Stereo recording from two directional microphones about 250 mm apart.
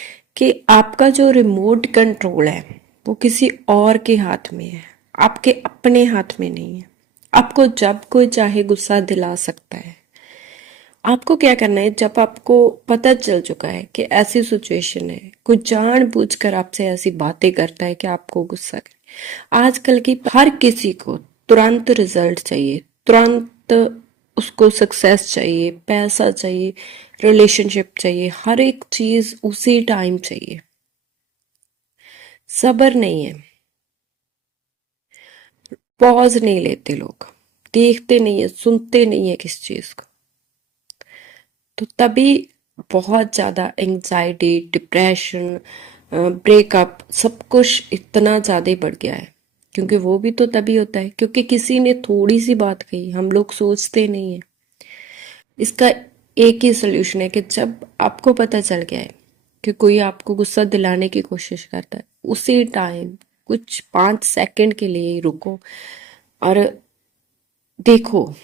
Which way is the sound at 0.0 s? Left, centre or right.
Right.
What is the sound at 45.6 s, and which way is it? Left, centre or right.
Speech, right.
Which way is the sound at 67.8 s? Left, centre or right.
Right.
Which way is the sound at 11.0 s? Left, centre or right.
Right.